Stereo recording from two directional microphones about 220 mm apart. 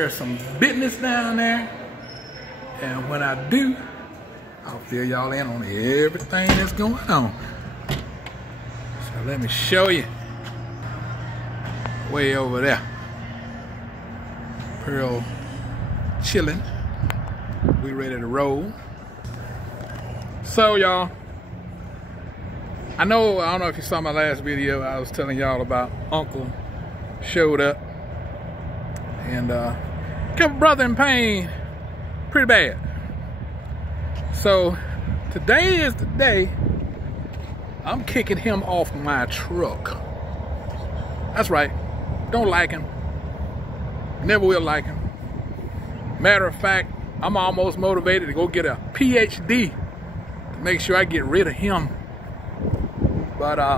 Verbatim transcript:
There's some business down there, and when I do, I'll fill y'all in on everything that's going on. So let me show you. Way over there, Pearl chilling. We ready to roll. So y'all, I know, I don't know if you saw my last video, I was telling y'all about Uncle showed up and uh, kept brother in pain pretty bad. So today is the day I'm kicking him off my truck. That's right, don't like him, never will like him. Matter of fact, I'm almost motivated to go get a P H D to make sure I get rid of him. But uh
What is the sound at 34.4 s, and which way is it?
Speech, 5° left (ahead or behind).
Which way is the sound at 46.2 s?
5° left (ahead or behind).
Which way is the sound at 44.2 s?
Centre (ahead or behind).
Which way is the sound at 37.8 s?
Centre (ahead or behind).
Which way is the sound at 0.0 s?
10° left (ahead or behind).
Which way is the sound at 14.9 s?
5° left (ahead or behind).